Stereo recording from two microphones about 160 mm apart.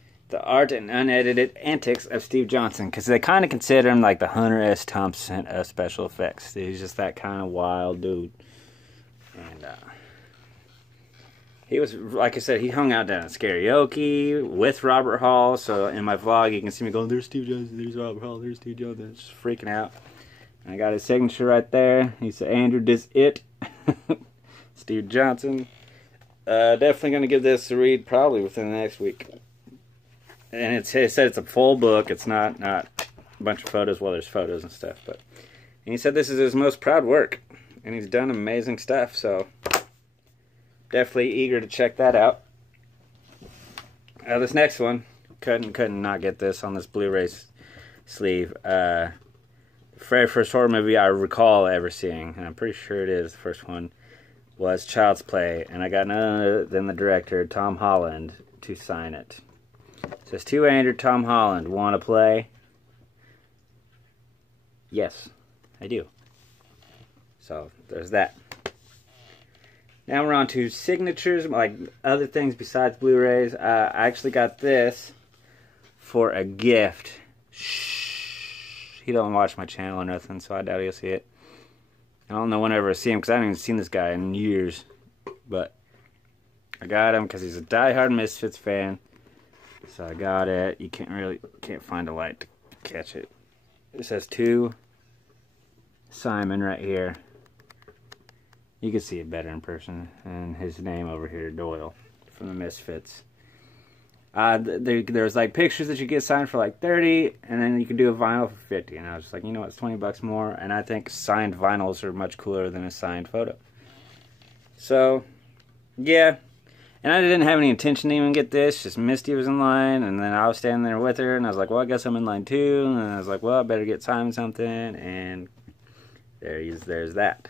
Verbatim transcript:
The art and unedited antics of Steve Johnson, because they kind of consider him like the Hunter S. Thompson of special effects. He's just that kind of wild dude. And uh, he was, like I said, he hung out down at Karaoke with Robert Hall. So in my vlog, you can see me going, there's Steve Johnson, there's Robert Hall, there's Steve Johnson. Just freaking out. And I got his signature right there. He said, Andrew, this it. Steve Johnson. Uh, definitely going to give this a read probably within the next week. And it's, it said it's a full book. It's not, not a bunch of photos. Well, there's photos and stuff. But and he said this is his most proud work. And he's done amazing stuff. So definitely eager to check that out. Uh, this next one. Couldn't, couldn't not get this on this Blu-ray sleeve. Uh, very first horror movie I recall ever seeing. And I'm pretty sure it is the first one. Was Child's Play. And I got none other than the director, Tom Holland, to sign it. It says, to Andrew, Tom Holland, want to play? Yes, I do. So, there's that. Now we're on to signatures, like other things besides Blu-rays. Uh, I actually got this for a gift. Shh. He don't watch my channel or nothing, so I doubt he'll see it. I don't know whenever I see him, because I haven't even seen this guy in years. But I got him because he's a diehard Misfits fan. So I got it. You can't really can't find a light to catch it. It says to Simon right here. You can see it better in person. And his name over here, Doyle, from the Misfits. Uh, there, there's like pictures that you get signed for like thirty, and then you can do a vinyl for fifty. And I was just like, you know what, it's twenty bucks more. And I think signed vinyls are much cooler than a signed photo. So, yeah. And I didn't have any intention to even get this. Just Misty was in line, and then I was standing there with her, and I was like, well, I guess I'm in line too. And I was like, well, I better get Simon something, and there is, there's that.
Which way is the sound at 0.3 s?
5° right (ahead or behind).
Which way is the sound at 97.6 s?
20° right (ahead or behind).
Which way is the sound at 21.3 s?
5° right (ahead or behind).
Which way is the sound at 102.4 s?
10° right (ahead or behind).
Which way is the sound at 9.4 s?
Centre (ahead or behind).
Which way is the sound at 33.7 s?
10° right (ahead or behind).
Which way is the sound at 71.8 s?
20° right (ahead or behind).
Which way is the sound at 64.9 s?
10° right (ahead or behind).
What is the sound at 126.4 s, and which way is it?
Speech, 10° right (ahead or behind).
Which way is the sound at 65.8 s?
Centre (ahead or behind).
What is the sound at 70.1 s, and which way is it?
Speech, 5° right (ahead or behind).